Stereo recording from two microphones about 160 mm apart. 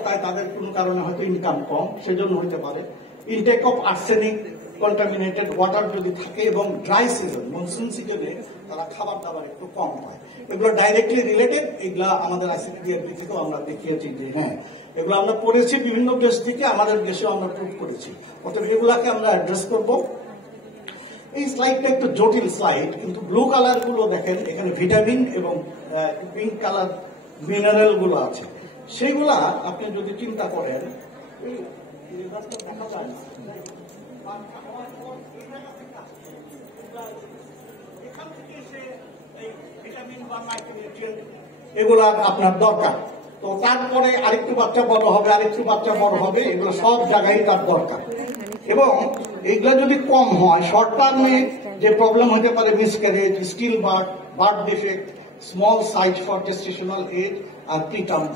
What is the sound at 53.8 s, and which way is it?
A man's voice, 45° left (ahead or behind).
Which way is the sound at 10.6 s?
40° left (ahead or behind).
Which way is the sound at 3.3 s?
35° left (ahead or behind).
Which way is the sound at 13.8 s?
35° left (ahead or behind).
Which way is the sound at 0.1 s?
40° left (ahead or behind).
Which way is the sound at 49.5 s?
40° left (ahead or behind).